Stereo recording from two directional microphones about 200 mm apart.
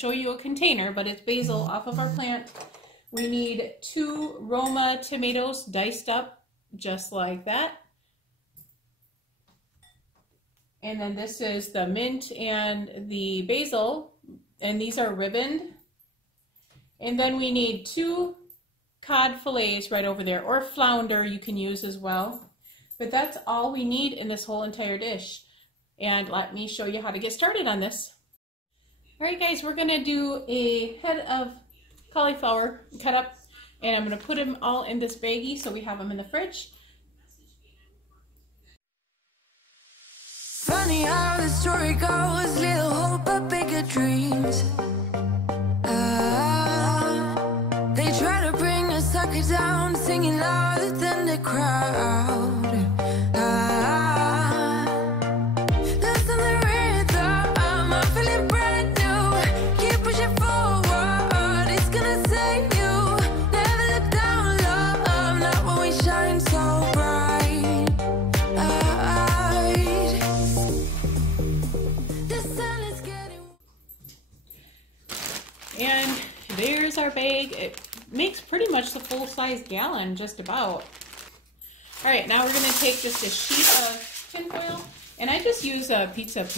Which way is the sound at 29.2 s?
30° left (ahead or behind).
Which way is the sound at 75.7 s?
35° left (ahead or behind).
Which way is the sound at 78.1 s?
35° left (ahead or behind).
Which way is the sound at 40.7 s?
Centre (ahead or behind).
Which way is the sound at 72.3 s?
Centre (ahead or behind).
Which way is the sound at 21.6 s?
25° left (ahead or behind).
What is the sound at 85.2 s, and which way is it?
Speech, 35° left (ahead or behind).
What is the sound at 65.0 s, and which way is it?
Music, centre (ahead or behind).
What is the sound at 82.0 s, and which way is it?
Speech, 35° left (ahead or behind).